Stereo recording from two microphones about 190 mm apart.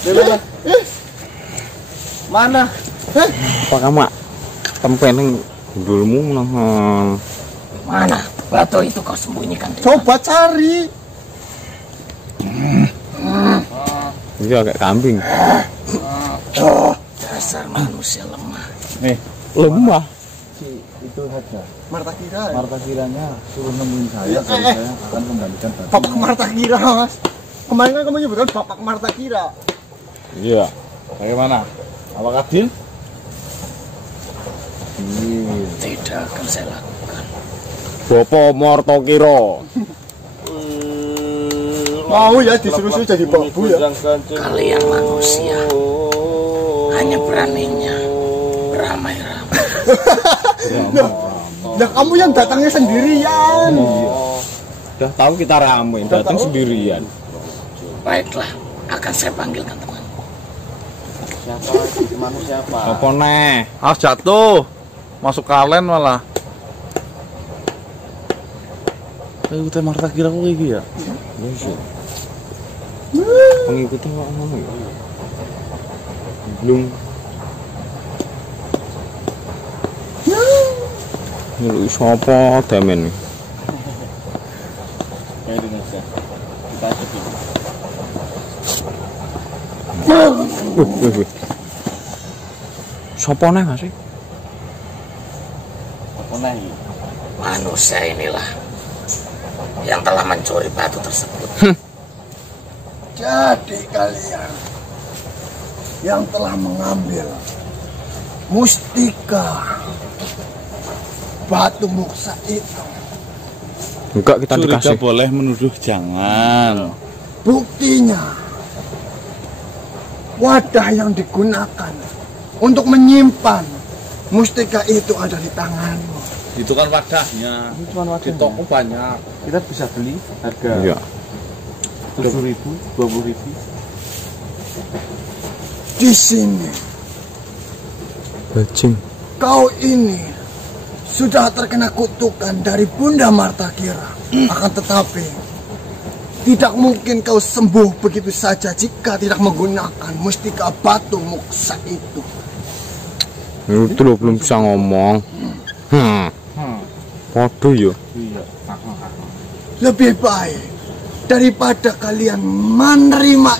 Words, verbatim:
Mana? Apa kamu? Tempeling dulumu nang. Mana batu itu kau sembunyikan? Coba cari. Hmm. Ini agak kambing. Oh, dasar manusia lemah. Nih, lemah. Si itu saja. Marta Kira. Marta Kiranya suruh nemuin saya, ya, eh, saya akan kembalikan batu. Bapak Marta Kira, Mas. Kemarin kan kamu nyebutkan Bapak Marta Kira. Iya. Bagaimana? Apakah deal? Tidak akan saya lakukan. Bapak Marta Kira. Mau ya disuruh-suruh jadi babu ya. Kalian manusia hanya beraninya beramai-ramai. Nah, nah, kamu yang datangnya sendirian. Oh, udah tahu kita ramai, datang tahu. Sendirian. Baiklah, akan saya panggilkan teman. Siapa? Teman siapa? Apa nih? Ah, jatuh. Masuk kalen malah. Kayak udah Marta Kira kok kayak ya? Iya. Pengikutnya kok ngono ya? Belum. Nyeluk sapa damen? Ya dengan saya. Kita coba. Wih, wih, wih. Sapa nih Mas? Apa nih? Manusia inilah yang telah mencuri batu tersebut. Jadi kalian yang telah mengambil mustika batu moksa itu. Enggak, kita Curiga dikasih. Boleh menuduh jangan. Buktinya wadah yang digunakan untuk menyimpan mustika itu ada di tanganmu. Itu kan wadahnya. Ini cuma wadah. Di toko banyak. Kita bisa beli harga. Iya. tujuh ribu, dua puluh ribu. Di sini bajing. Kau ini sudah terkena kutukan dari Bunda Marta Kira. Akan tetapi tidak mungkin kau sembuh begitu saja jika tidak menggunakan mustika batu moksa itu. Itu lo belum bisa ngomong. Hmm. Hmm. Podo ya. Lebih baik daripada kalian menerima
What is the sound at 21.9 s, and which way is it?
Speech, 15° right (ahead or behind).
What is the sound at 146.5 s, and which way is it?
Speech, 10° right (ahead or behind).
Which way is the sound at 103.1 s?
5° right (ahead or behind).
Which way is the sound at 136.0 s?
15° right (ahead or behind).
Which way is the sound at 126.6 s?
60° right (ahead or behind).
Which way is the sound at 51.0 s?
15° right (ahead or behind).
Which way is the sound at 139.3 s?
10° right (ahead or behind).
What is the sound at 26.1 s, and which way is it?
Speech, 15° right (ahead or behind).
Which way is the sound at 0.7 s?
20° right (ahead or behind).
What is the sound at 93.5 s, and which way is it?
Speech, 5° left (ahead or behind).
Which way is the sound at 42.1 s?
10° right (ahead or behind).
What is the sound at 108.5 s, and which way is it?
Speech, 10° right (ahead or behind).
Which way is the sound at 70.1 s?
5° right (ahead or behind).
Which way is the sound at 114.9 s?
35° right (ahead or behind).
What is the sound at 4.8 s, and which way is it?
Speech, 5° left (ahead or behind).